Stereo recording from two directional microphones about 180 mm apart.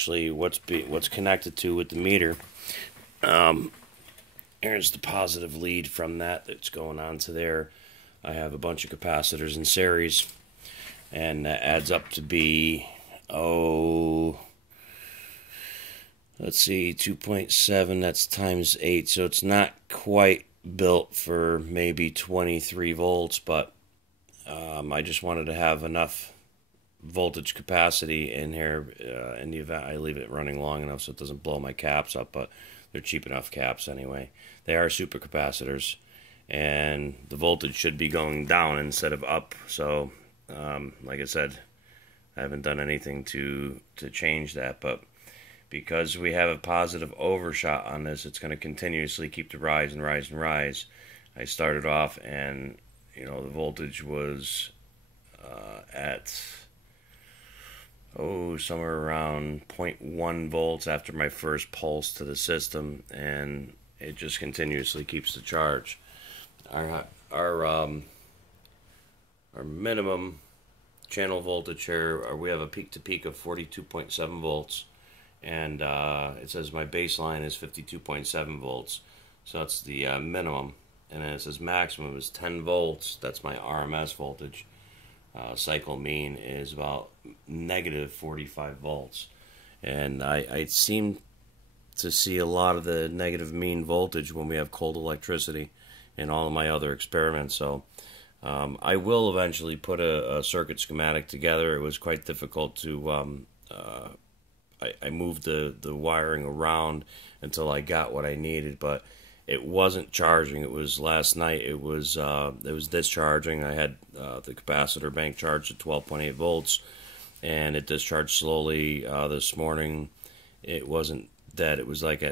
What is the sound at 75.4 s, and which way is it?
Speech, 45° right (ahead or behind).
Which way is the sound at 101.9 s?
30° right (ahead or behind).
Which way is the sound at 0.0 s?
25° right (ahead or behind).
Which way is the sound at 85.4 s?
40° right (ahead or behind).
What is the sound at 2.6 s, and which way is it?
Speech, 60° right (ahead or behind).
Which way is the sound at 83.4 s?
35° right (ahead or behind).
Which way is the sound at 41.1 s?
15° right (ahead or behind).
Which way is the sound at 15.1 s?
45° right (ahead or behind).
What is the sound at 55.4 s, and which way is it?
Speech, 5° right (ahead or behind).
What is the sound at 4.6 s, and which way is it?
Speech, 40° right (ahead or behind).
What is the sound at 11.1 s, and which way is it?
Speech, 35° right (ahead or behind).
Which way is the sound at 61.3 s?
15° right (ahead or behind).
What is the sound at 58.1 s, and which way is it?
Speech, 5° right (ahead or behind).